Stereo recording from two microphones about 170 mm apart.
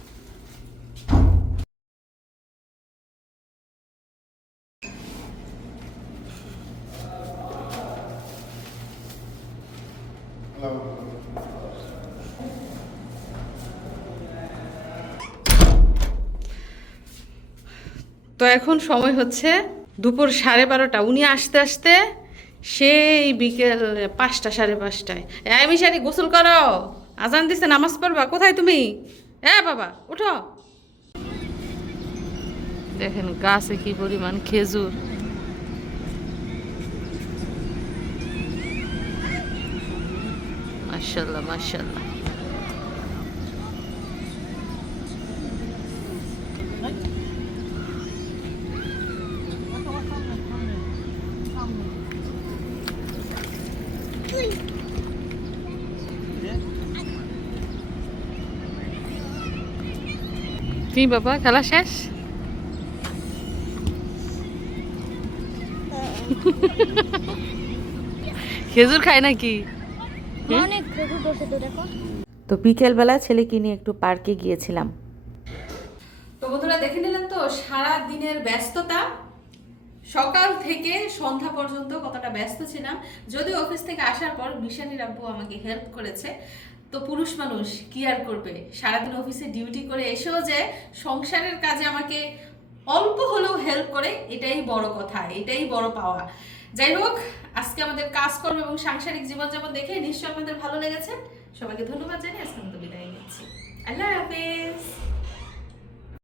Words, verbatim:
Hello. তো এখন সময় হচ্ছে দুপুর সাড়ে বারোটা। উনি আসতে আসতে সেই বিকেল পাঁচটা সাড়ে পাঁচটায়। এই মিশারি গোসল করো, আজান দিছে, নামাজ পড়বা। কোথায় তুমি? হ্যাঁ বাবা উঠো। দেখেন গাছে কি পরিমাণ খেজুর। মাশাআল্লাহ মাশাআল্লাহ। কি বাবা খেলা শেষ? খেজুর খায় নাকি? তো বিকেলবেলা ছেলেকে নিয়ে একটু পার্কে গিয়েছিলাম। তো বন্ধুরা দেখে নিলেন তো সারা দিনের ব্যস্ততা, সকাল থেকে সন্ধ্যা পর্যন্ত কতটা ব্যস্ত ছিলাম। যদিও অফিস থেকে আসার পর মিশানির আব্বু আমাকে হেল্প করেছে। তো পুরুষ মানুষ কি আর করবে, সারাদিন অফিসে ডিউটি করে এসেও যে সংসারের কাজে আমাকে অল্প হলেও হেল্প করে, এটাই বড় কথা, এটাই বড় পাওয়া। যাই হোক, আজকে আমাদের কাজকর্ম এবং সাংসারিক জীবনযাপন দেখে নিশ্চয়ই আপনাদের ভালো লেগেছে। সবাইকে ধন্যবাদ জানিয়ে আজকে মতো বিদায় নিচ্ছি। আল্লাহ হাফেজ।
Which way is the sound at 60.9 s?
5° left (ahead or behind).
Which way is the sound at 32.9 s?
5° left (ahead or behind).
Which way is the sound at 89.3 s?
10° left (ahead or behind).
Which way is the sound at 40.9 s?
Centre (ahead or behind).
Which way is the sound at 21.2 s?
10° left (ahead or behind).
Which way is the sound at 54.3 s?
75° left (ahead or behind).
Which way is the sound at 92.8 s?
10° left (ahead or behind).